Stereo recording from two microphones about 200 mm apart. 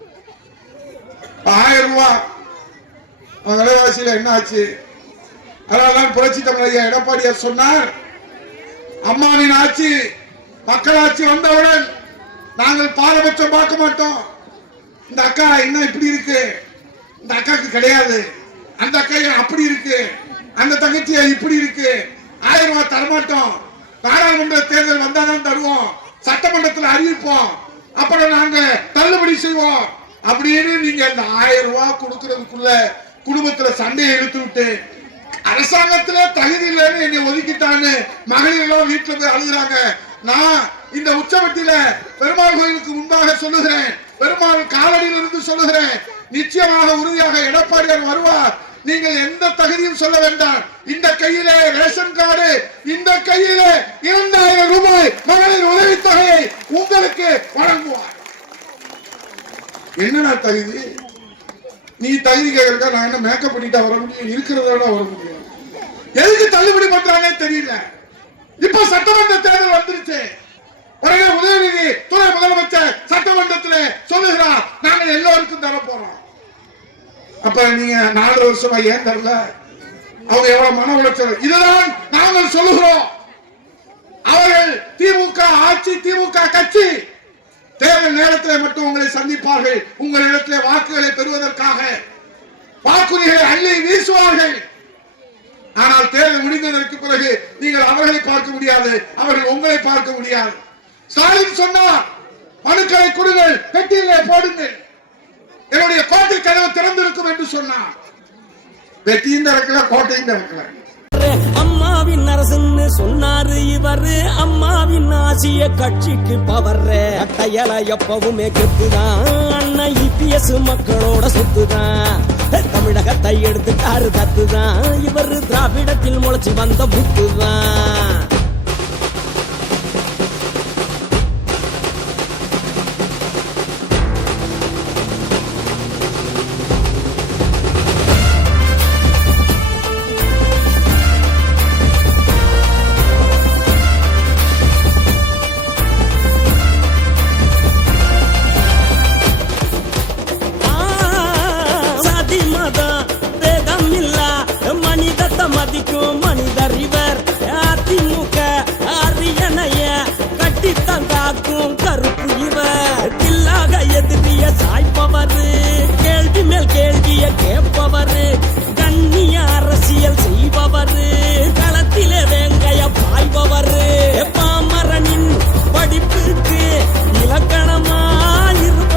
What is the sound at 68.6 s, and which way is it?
A man's voice, 55° left (ahead or behind).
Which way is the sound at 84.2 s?
55° left (ahead or behind).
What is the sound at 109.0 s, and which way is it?
A man's voice, 55° left (ahead or behind).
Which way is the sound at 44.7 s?
55° left (ahead or behind).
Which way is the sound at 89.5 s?
55° left (ahead or behind).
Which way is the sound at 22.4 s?
55° left (ahead or behind).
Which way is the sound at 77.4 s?
55° left (ahead or behind).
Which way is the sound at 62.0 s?
55° left (ahead or behind).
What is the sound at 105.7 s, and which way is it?
A man's voice, 55° left (ahead or behind).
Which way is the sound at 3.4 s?
55° left (ahead or behind).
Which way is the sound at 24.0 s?
55° left (ahead or behind).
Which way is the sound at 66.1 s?
55° left (ahead or behind).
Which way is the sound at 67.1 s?
55° left (ahead or behind).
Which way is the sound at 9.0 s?
55° left (ahead or behind).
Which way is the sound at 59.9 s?
55° left (ahead or behind).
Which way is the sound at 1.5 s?
55° left (ahead or behind).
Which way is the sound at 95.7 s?
55° left (ahead or behind).